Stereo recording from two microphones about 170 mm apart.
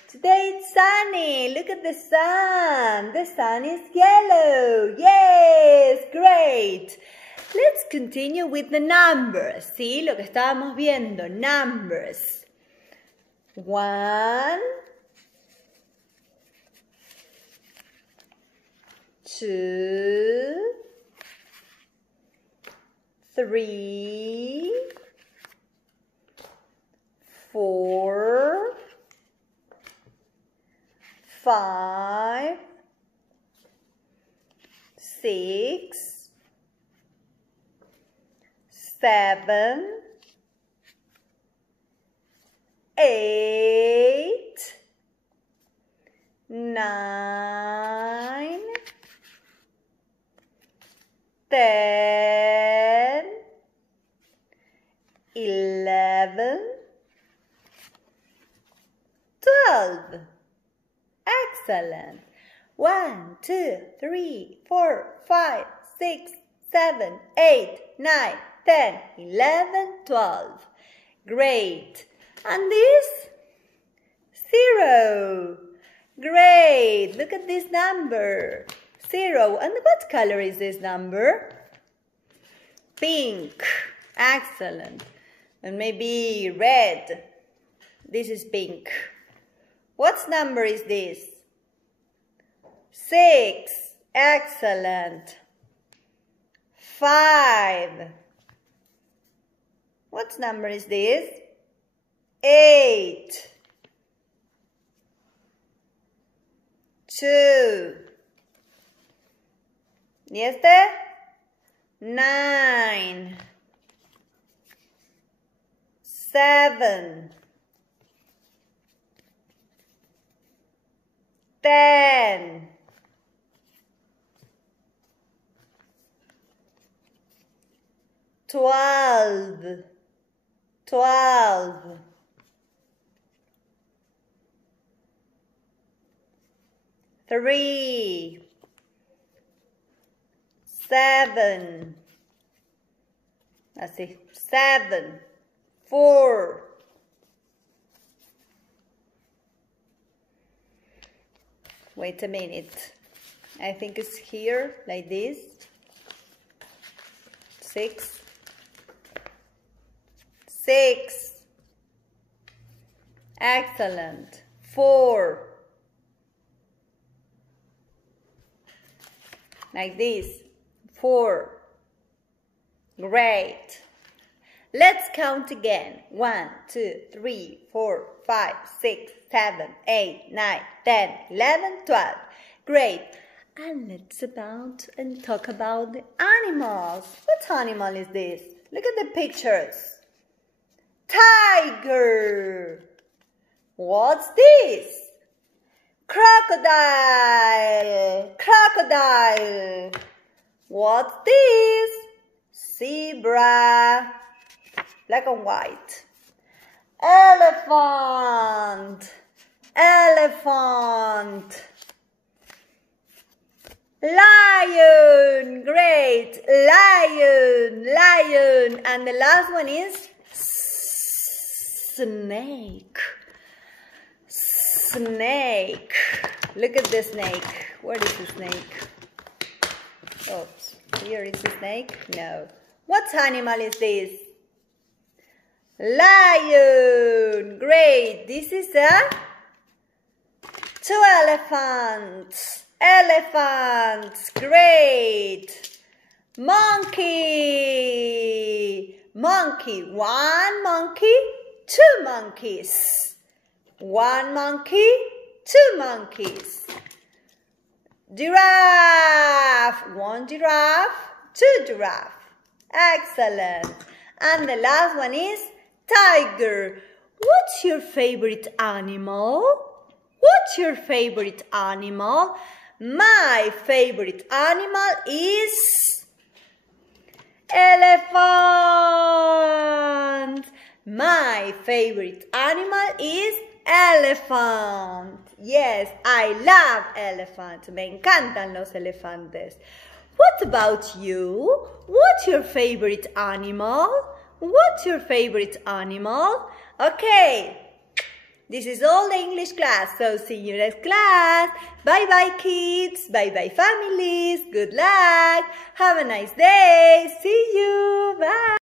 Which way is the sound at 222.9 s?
5° left (ahead or behind).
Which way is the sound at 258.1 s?
Centre (ahead or behind).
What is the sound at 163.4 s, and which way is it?
A woman's voice, 5° left (ahead or behind).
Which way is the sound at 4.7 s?
15° right (ahead or behind).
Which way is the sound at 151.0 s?
30° left (ahead or behind).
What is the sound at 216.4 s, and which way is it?
A woman's voice, 5° left (ahead or behind).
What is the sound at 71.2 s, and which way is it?
A woman's voice, centre (ahead or behind).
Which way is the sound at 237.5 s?
5° right (ahead or behind).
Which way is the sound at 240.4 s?
15° left (ahead or behind).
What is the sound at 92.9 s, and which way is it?
A woman's voice, centre (ahead or behind).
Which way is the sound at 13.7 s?
10° left (ahead or behind).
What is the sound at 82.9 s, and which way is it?
A woman's voice, centre (ahead or behind).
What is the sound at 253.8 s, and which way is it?
Speech, centre (ahead or behind).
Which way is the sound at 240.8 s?
Centre (ahead or behind).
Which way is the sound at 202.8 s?
10° left (ahead or behind).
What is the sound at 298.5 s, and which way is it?
A woman's voice, centre (ahead or behind).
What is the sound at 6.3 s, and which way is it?
A woman's voice, centre (ahead or behind).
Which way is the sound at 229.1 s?
25° left (ahead or behind).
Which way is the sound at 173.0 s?
Centre (ahead or behind).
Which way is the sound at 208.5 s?
Centre (ahead or behind).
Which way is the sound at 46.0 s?
5° right (ahead or behind).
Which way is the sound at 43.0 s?
Centre (ahead or behind).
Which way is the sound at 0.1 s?
10° right (ahead or behind).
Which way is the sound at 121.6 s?
5° left (ahead or behind).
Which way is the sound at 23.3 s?
5° right (ahead or behind).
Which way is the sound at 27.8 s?
Centre (ahead or behind).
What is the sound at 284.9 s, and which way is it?
A woman's voice, 5° left (ahead or behind).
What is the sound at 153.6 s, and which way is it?
A woman's voice, 5° left (ahead or behind).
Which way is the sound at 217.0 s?
15° right (ahead or behind).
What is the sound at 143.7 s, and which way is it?
A woman's voice, centre (ahead or behind).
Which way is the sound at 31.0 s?
5° right (ahead or behind).